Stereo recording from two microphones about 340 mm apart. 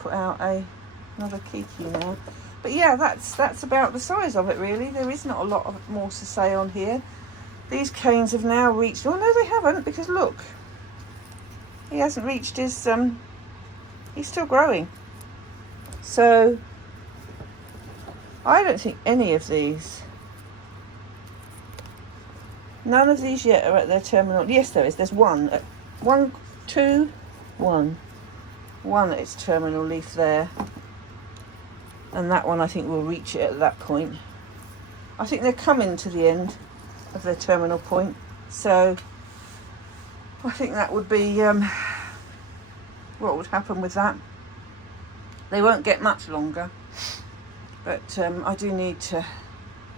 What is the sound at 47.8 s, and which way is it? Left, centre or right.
Speech, centre.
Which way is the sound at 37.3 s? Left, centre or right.
Centre.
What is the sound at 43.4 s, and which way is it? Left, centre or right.
Speech, centre.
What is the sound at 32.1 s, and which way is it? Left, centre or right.
A woman's voice, centre.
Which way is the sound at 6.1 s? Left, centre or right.
Centre.